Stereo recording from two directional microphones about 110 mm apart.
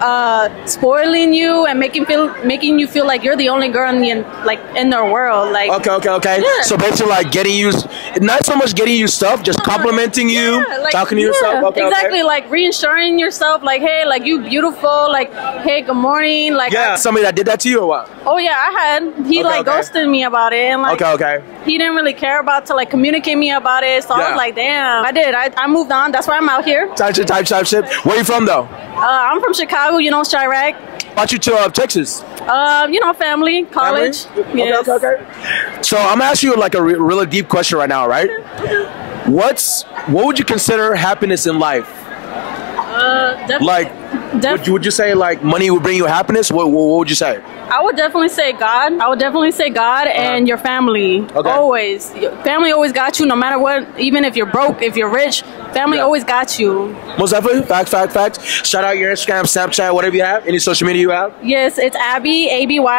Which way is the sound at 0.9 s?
20° left (ahead or behind).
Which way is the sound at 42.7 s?
20° left (ahead or behind).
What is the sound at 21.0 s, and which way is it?
Speech, 25° left (ahead or behind).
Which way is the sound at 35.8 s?
15° left (ahead or behind).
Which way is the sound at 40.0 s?
25° left (ahead or behind).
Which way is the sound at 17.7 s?
30° left (ahead or behind).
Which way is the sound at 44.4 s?
20° left (ahead or behind).